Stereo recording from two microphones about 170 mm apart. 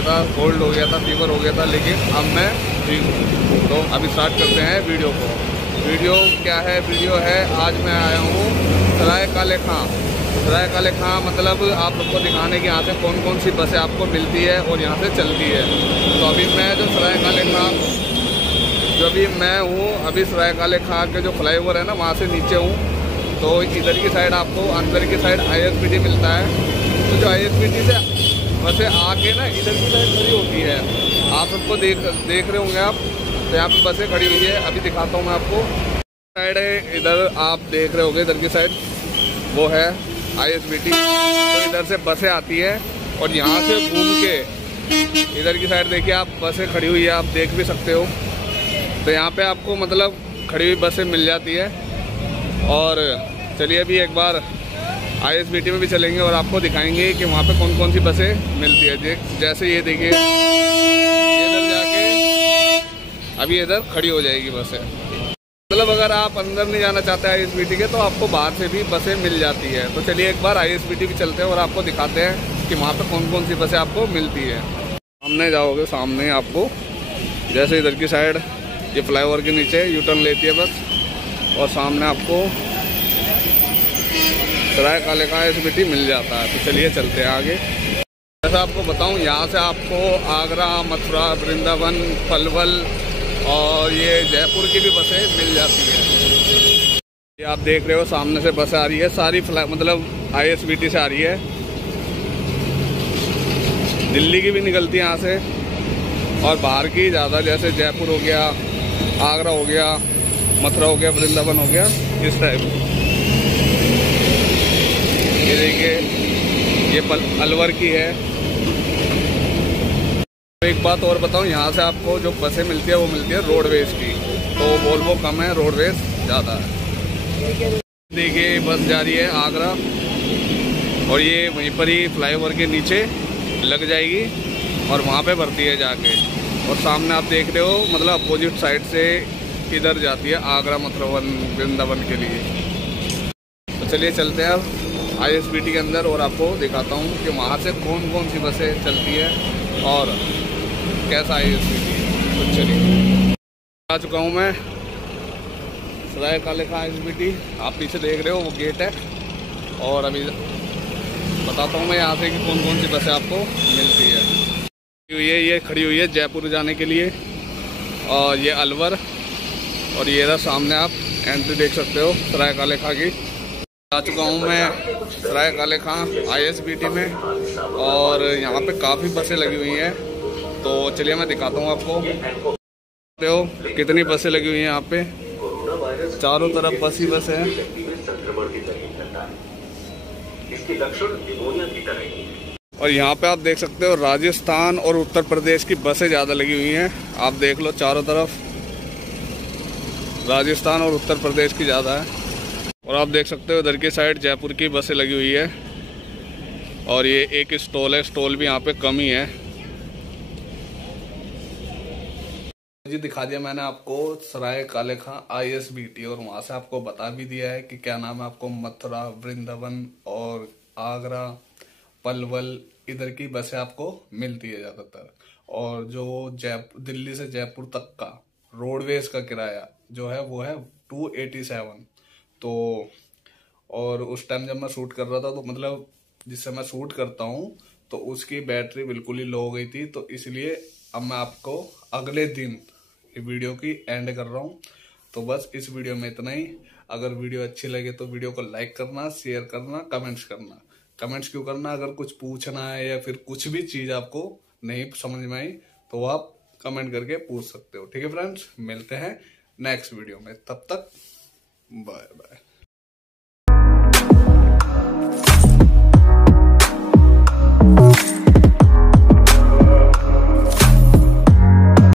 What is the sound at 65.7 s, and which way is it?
Speech, 5° right (ahead or behind).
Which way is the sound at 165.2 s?
Centre (ahead or behind).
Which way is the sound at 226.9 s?
5° right (ahead or behind).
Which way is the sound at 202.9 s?
5° right (ahead or behind).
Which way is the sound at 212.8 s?
5° right (ahead or behind).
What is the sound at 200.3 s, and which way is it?
Speech, centre (ahead or behind).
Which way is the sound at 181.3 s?
5° right (ahead or behind).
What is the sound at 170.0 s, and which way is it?
Speech, centre (ahead or behind).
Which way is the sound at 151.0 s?
Centre (ahead or behind).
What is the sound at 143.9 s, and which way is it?
Speech, centre (ahead or behind).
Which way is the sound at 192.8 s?
Centre (ahead or behind).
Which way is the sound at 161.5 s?
Centre (ahead or behind).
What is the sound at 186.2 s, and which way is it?
Speech, 10° left (ahead or behind).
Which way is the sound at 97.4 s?
10° right (ahead or behind).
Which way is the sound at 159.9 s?
Centre (ahead or behind).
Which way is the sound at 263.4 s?
Centre (ahead or behind).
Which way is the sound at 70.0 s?
5° right (ahead or behind).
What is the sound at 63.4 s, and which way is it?
Speech, centre (ahead or behind).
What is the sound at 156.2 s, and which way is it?
Speech, 5° right (ahead or behind).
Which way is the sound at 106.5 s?
15° right (ahead or behind).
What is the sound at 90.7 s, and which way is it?
Speech, 5° right (ahead or behind).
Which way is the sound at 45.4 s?
Centre (ahead or behind).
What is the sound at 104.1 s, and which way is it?
Speech, 5° right (ahead or behind).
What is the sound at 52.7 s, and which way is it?
Speech, 10° right (ahead or behind).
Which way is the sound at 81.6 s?
5° right (ahead or behind).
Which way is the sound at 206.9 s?
5° right (ahead or behind).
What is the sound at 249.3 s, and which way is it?
Speech, centre (ahead or behind).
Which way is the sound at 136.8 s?
5° left (ahead or behind).